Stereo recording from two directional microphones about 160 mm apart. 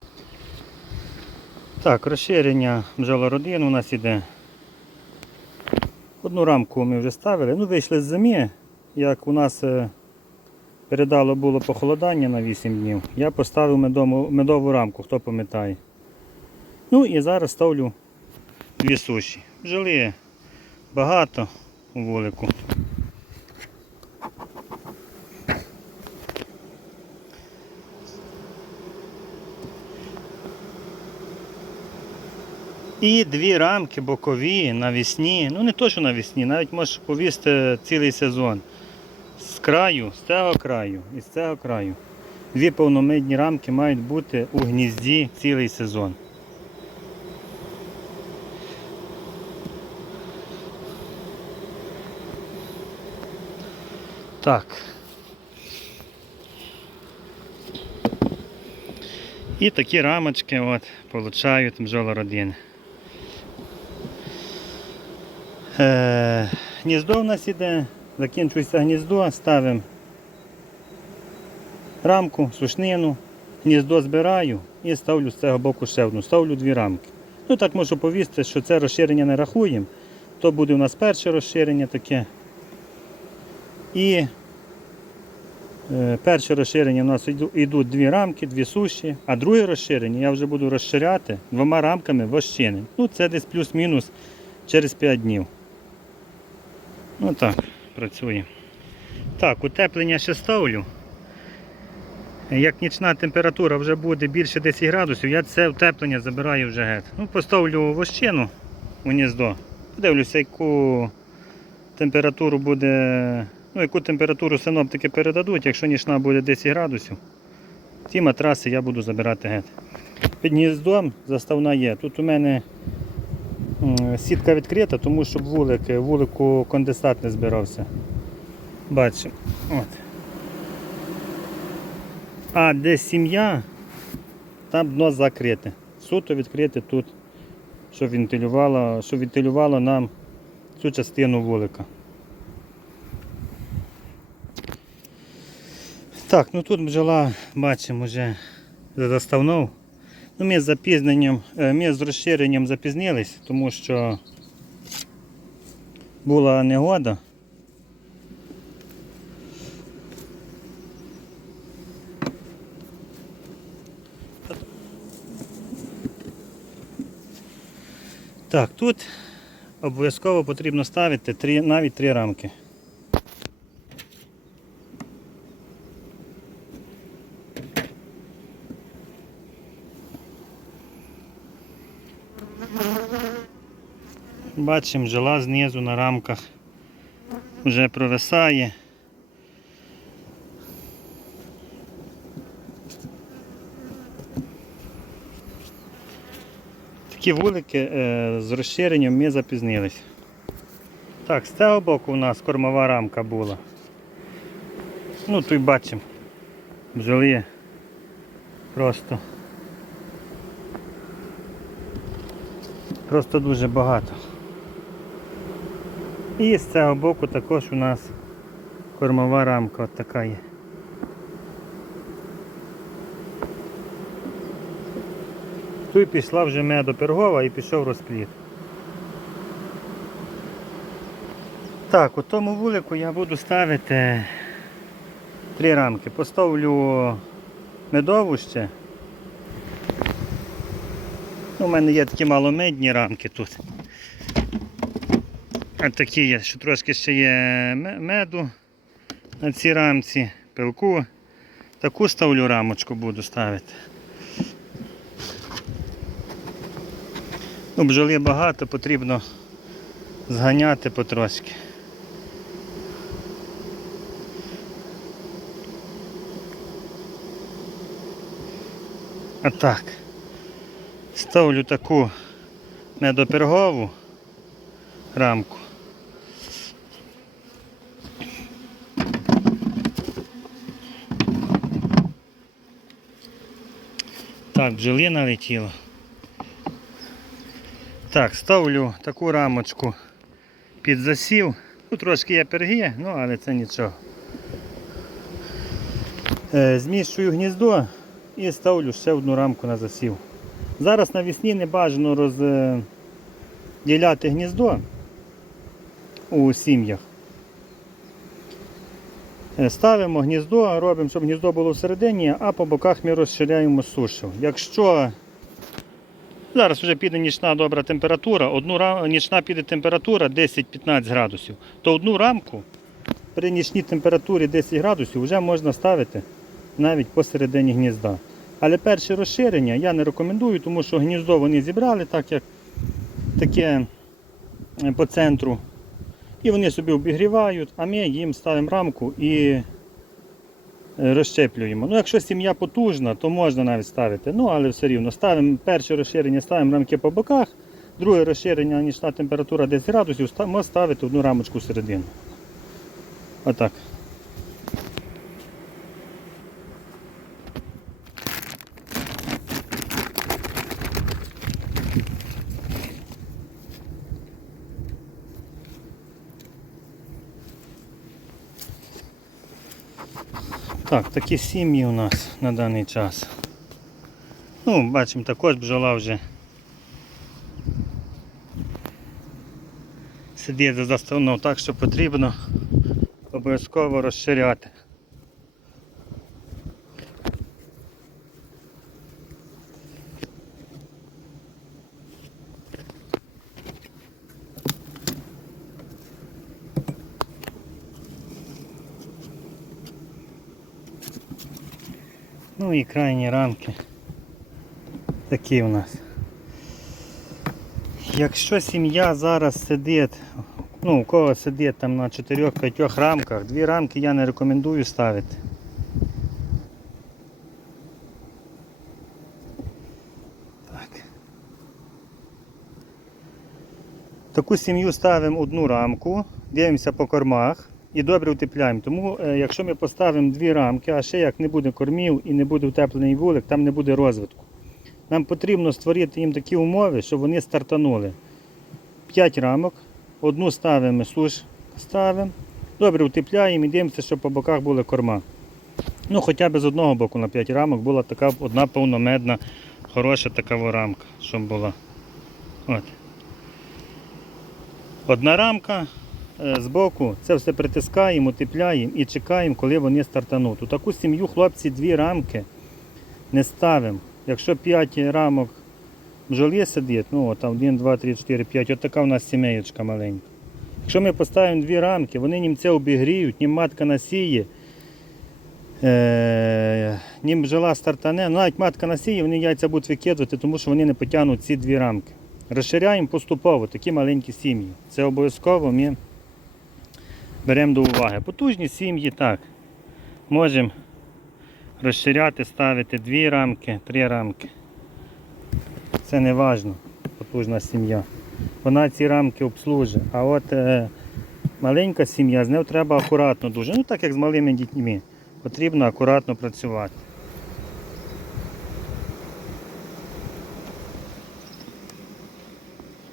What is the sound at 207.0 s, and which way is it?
Speech, 15° left (ahead or behind).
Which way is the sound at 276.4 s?
30° left (ahead or behind).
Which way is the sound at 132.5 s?
10° right (ahead or behind).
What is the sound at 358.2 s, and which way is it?
Crumpling, 30° right (ahead or behind).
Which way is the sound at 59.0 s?
15° left (ahead or behind).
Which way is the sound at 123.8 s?
5° left (ahead or behind).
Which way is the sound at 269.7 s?
20° left (ahead or behind).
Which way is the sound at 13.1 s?
10° left (ahead or behind).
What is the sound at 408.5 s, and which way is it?
Speech, 10° left (ahead or behind).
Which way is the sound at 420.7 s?
15° left (ahead or behind).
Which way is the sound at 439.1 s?
5° left (ahead or behind).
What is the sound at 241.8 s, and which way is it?
Speech, 25° left (ahead or behind).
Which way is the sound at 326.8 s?
5° left (ahead or behind).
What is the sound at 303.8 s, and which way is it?
Speech, 5° left (ahead or behind).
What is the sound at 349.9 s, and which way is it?
Speech, 5° left (ahead or behind).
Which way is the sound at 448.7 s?
15° left (ahead or behind).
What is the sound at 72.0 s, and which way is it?
Speech, 5° left (ahead or behind).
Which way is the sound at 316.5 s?
15° left (ahead or behind).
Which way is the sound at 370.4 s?
Centre (ahead or behind).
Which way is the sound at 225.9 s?
25° left (ahead or behind).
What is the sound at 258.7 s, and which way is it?
Speech, 30° left (ahead or behind).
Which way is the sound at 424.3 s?
20° left (ahead or behind).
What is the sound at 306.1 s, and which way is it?
Bee, 10° left (ahead or behind).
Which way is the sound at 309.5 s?
5° left (ahead or behind).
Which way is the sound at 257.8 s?
30° left (ahead or behind).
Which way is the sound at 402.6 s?
5° left (ahead or behind).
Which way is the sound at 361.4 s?
55° right (ahead or behind).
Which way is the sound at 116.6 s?
10° left (ahead or behind).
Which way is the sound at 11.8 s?
30° left (ahead or behind).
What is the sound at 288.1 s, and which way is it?
A man's voice, 25° left (ahead or behind).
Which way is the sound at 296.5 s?
5° left (ahead or behind).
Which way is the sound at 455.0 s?
5° left (ahead or behind).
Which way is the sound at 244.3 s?
55° left (ahead or behind).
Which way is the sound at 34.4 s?
20° left (ahead or behind).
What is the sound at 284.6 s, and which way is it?
Speech, 40° left (ahead or behind).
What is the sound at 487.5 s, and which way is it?
Speech, 5° left (ahead or behind).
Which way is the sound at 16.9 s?
15° left (ahead or behind).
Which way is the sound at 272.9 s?
10° left (ahead or behind).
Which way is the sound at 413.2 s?
20° left (ahead or behind).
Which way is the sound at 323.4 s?
Centre (ahead or behind).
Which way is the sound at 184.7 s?
Centre (ahead or behind).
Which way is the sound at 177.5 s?
90° left.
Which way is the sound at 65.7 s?
15° left (ahead or behind).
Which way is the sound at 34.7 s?
10° left (ahead or behind).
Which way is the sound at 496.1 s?
5° left (ahead or behind).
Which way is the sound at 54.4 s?
25° left (ahead or behind).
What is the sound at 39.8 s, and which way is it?
Speech, 5° left (ahead or behind).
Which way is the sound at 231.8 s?
25° left (ahead or behind).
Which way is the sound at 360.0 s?
20° right (ahead or behind).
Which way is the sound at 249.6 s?
10° left (ahead or behind).